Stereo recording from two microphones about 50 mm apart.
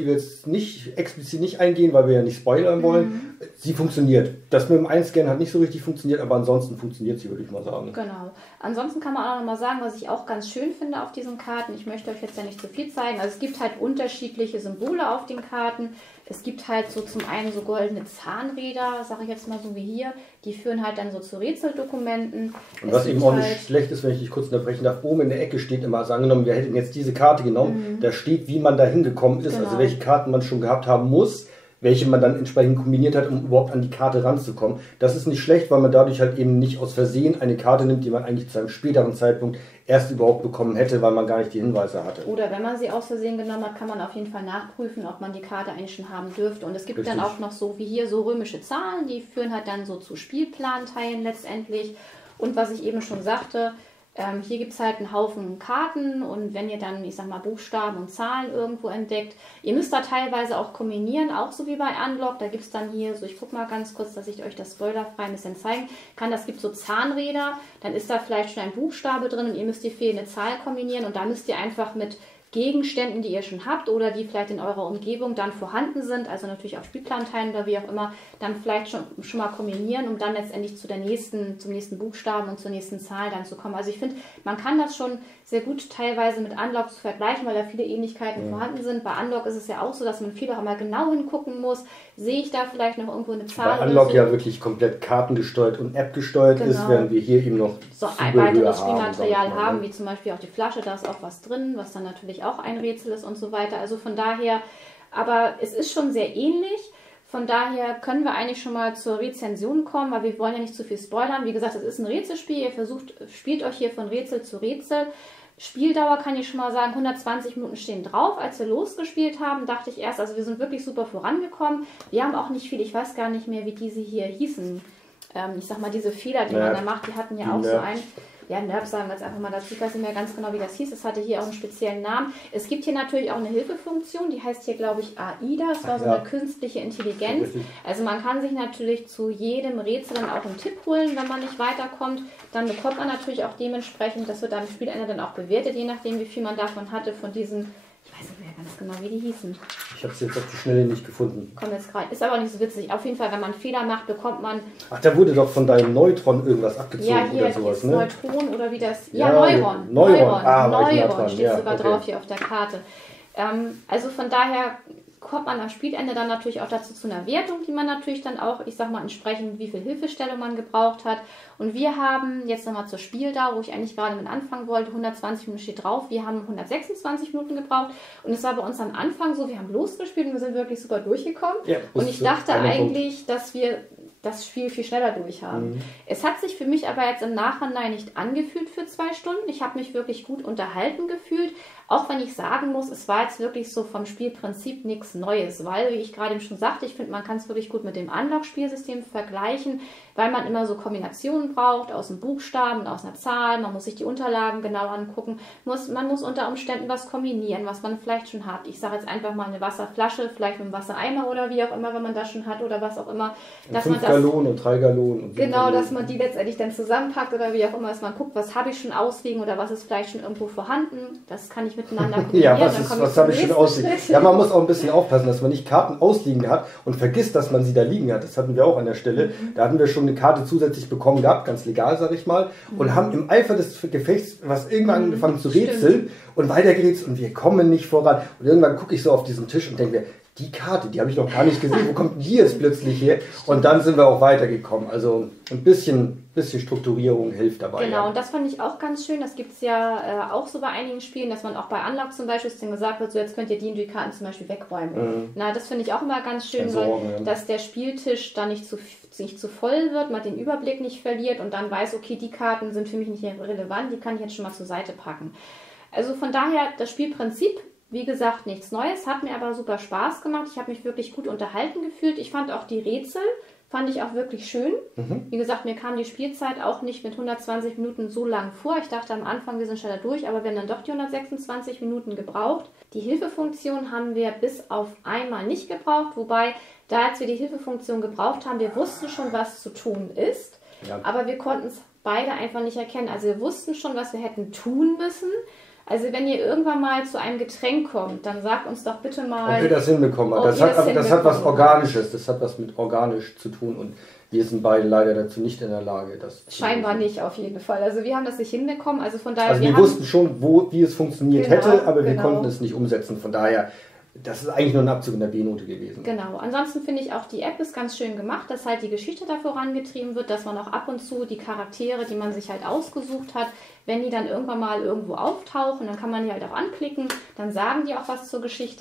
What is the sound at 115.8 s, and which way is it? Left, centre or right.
A woman's voice, centre.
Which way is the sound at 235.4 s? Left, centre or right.
Centre.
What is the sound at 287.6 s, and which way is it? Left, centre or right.
Speech, centre.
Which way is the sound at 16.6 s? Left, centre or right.
Centre.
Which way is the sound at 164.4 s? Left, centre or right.
Centre.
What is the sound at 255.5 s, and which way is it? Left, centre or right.
A woman's voice, centre.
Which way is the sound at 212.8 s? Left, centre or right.
Centre.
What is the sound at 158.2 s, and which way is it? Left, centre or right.
Speech, centre.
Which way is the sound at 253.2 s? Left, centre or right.
Centre.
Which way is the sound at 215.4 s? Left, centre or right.
Centre.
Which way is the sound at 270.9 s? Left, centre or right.
Centre.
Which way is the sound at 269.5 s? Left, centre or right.
Centre.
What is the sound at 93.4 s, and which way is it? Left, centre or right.
Speech, centre.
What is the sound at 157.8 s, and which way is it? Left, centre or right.
Speech, centre.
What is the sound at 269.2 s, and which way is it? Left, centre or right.
Speech, centre.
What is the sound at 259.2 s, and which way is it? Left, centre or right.
Speech, centre.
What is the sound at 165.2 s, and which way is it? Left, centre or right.
A woman's voice, centre.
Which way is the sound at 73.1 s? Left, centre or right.
Centre.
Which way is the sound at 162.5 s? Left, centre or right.
Centre.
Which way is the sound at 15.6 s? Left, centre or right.
Centre.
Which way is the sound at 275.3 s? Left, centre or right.
Centre.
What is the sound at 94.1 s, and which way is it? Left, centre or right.
A woman's voice, centre.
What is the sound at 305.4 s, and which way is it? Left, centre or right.
Speech, centre.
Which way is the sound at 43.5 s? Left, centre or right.
Centre.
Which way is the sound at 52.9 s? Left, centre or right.
Centre.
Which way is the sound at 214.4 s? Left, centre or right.
Centre.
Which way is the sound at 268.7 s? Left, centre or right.
Centre.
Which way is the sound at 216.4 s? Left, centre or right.
Centre.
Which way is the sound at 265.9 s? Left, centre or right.
Centre.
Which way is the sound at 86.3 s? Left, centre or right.
Centre.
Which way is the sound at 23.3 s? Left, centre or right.
Right.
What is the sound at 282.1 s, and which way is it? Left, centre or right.
Speech, centre.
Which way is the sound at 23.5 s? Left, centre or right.
Centre.